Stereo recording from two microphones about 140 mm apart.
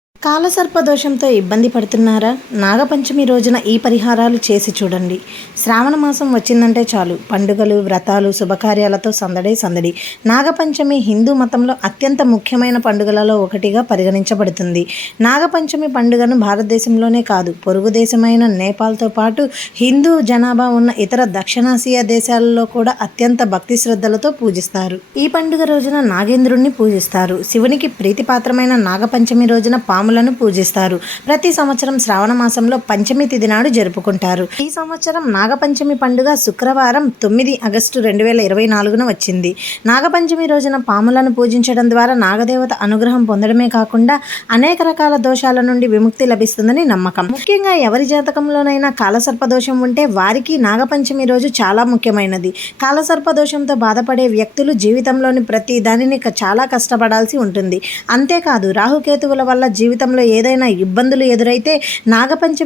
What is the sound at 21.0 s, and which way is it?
Speech, 5° left (ahead or behind).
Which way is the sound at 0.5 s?
15° left (ahead or behind).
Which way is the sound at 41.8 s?
10° left (ahead or behind).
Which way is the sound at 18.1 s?
5° left (ahead or behind).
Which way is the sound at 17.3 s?
20° right (ahead or behind).